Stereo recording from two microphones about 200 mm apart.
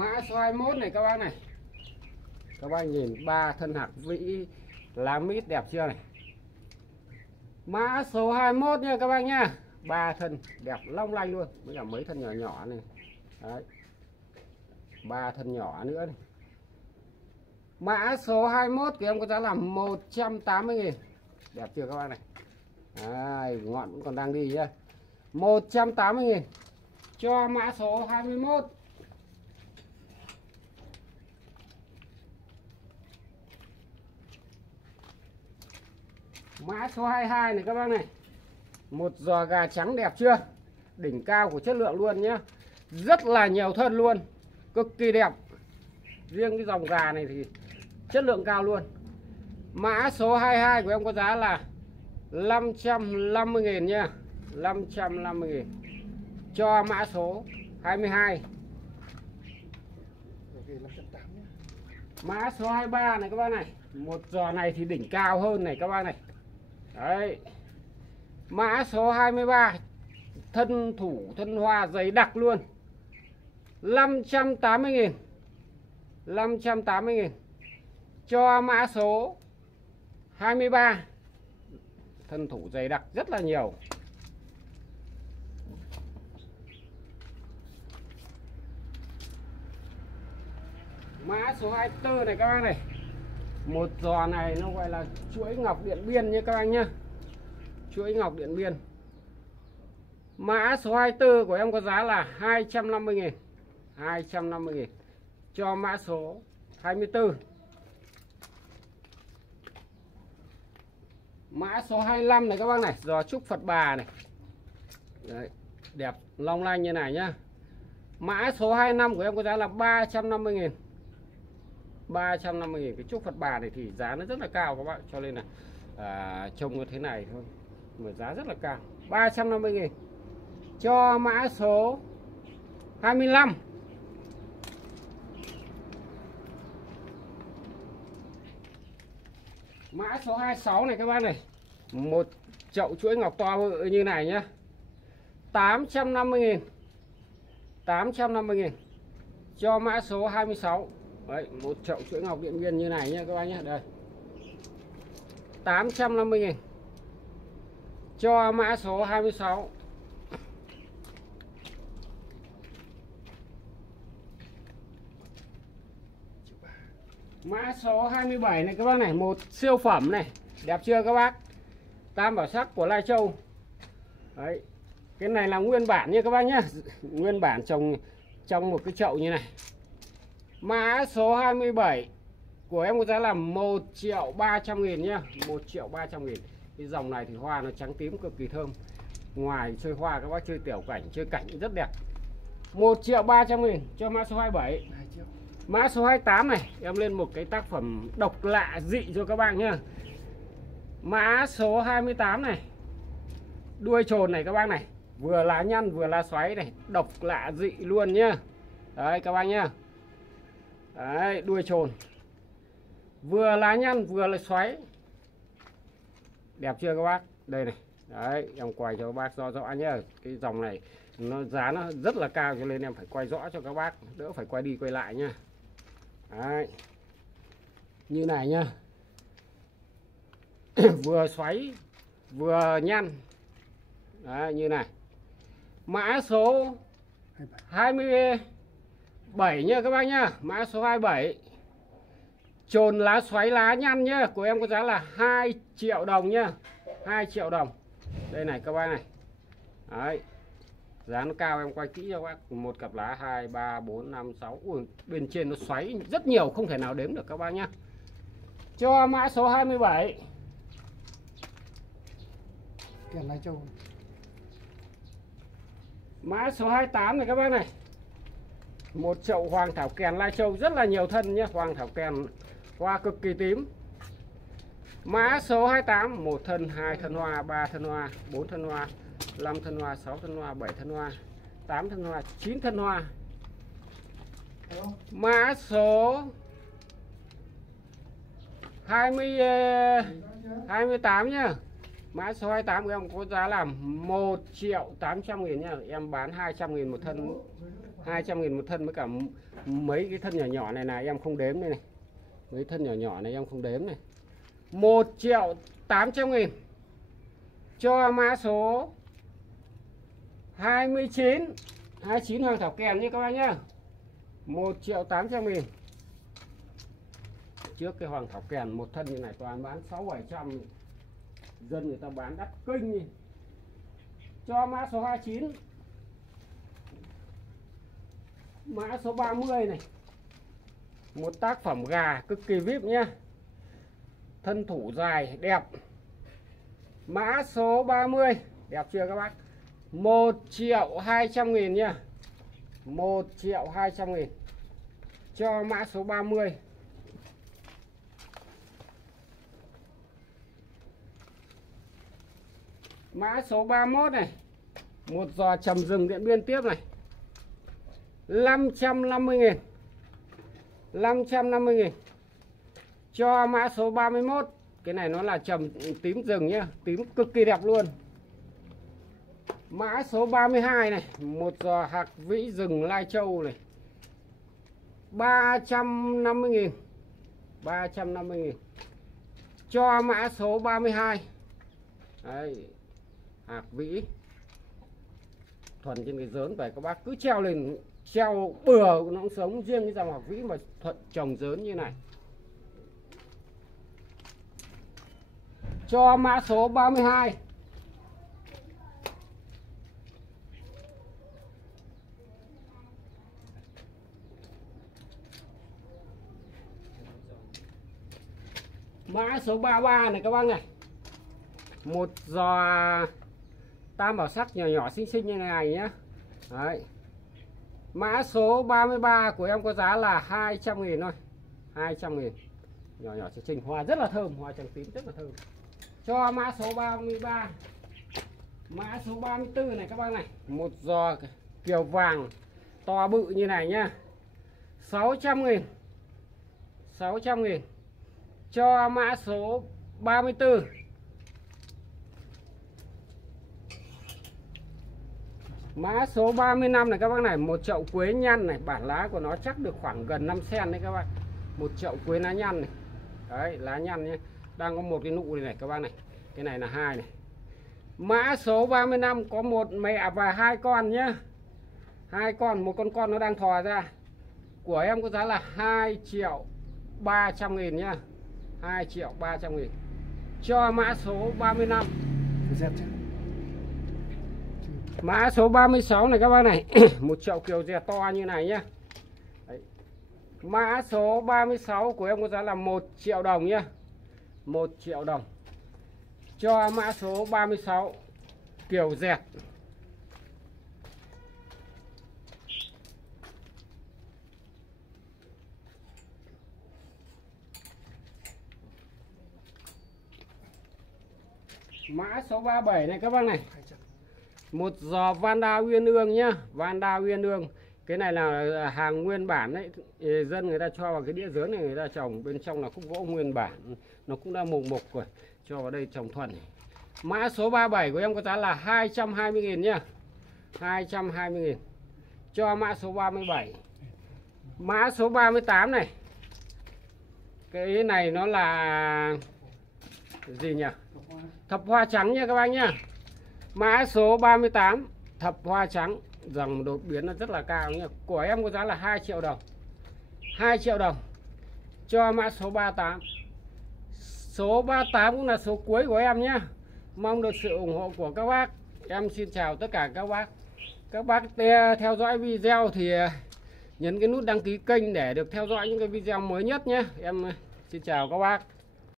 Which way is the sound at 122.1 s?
5° right (ahead or behind).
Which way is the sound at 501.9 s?
50° left (ahead or behind).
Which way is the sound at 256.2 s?
5° left (ahead or behind).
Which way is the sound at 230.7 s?
20° right (ahead or behind).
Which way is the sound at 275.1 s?
Centre (ahead or behind).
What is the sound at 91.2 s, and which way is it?
Speech, 50° left (ahead or behind).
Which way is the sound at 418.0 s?
15° left (ahead or behind).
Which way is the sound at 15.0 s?
20° left (ahead or behind).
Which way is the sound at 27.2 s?
35° left (ahead or behind).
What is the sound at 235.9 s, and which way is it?
Speech, centre (ahead or behind).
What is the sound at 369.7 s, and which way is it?
Speech, 20° left (ahead or behind).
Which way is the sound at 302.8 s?
25° right (ahead or behind).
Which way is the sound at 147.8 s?
Centre (ahead or behind).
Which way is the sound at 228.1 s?
25° right (ahead or behind).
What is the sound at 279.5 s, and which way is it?
Speech, centre (ahead or behind).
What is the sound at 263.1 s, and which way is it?
Speech, 50° left (ahead or behind).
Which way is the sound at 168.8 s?
25° left (ahead or behind).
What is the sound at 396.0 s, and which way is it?
Speech, 15° right (ahead or behind).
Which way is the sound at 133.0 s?
10° right (ahead or behind).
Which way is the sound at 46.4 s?
10° right (ahead or behind).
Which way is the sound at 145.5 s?
Centre (ahead or behind).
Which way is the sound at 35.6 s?
10° left (ahead or behind).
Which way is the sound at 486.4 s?
5° right (ahead or behind).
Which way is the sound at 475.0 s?
5° left (ahead or behind).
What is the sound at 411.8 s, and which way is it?
Speech, 10° left (ahead or behind).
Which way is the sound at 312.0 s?
20° right (ahead or behind).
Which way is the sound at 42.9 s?
Centre (ahead or behind).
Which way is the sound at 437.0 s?
5° right (ahead or behind).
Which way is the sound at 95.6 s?
15° right (ahead or behind).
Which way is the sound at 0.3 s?
50° left (ahead or behind).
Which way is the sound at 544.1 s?
Centre (ahead or behind).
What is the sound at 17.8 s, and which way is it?
Speech, 15° left (ahead or behind).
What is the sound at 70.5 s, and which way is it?
Speech, centre (ahead or behind).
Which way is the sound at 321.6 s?
10° right (ahead or behind).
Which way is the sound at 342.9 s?
15° right (ahead or behind).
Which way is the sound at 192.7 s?
20° left (ahead or behind).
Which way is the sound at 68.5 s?
5° right (ahead or behind).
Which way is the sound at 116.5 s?
5° right (ahead or behind).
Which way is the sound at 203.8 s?
Centre (ahead or behind).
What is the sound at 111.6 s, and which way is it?
Speech, 45° left (ahead or behind).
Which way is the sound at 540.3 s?
5° right (ahead or behind).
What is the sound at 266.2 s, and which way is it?
Speech, 45° right (ahead or behind).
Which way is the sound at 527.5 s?
5° right (ahead or behind).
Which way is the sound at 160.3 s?
Centre (ahead or behind).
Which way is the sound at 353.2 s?
45° left (ahead or behind).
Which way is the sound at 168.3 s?
40° left (ahead or behind).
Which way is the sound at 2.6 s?
25° left (ahead or behind).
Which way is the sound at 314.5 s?
35° right (ahead or behind).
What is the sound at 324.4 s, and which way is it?
Speech, 5° right (ahead or behind).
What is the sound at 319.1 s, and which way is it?
Speech, 15° right (ahead or behind).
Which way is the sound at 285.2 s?
5° left (ahead or behind).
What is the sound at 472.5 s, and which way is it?
Speech, 50° left (ahead or behind).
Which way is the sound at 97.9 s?
5° right (ahead or behind).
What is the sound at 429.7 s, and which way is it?
Speech, 35° right (ahead or behind).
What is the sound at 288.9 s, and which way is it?
Speech, 5° right (ahead or behind).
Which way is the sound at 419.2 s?
15° left (ahead or behind).